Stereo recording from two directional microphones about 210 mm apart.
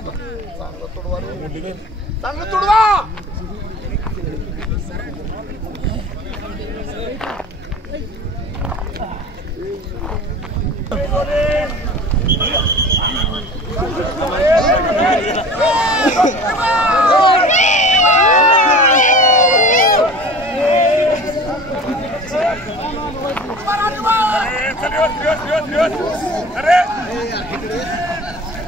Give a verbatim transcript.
चांगलं तुडवा रे, चांगलं तुडवा. अरे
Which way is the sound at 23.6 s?
10° right (ahead or behind).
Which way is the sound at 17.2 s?
30° left (ahead or behind).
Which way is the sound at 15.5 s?
5° right (ahead or behind).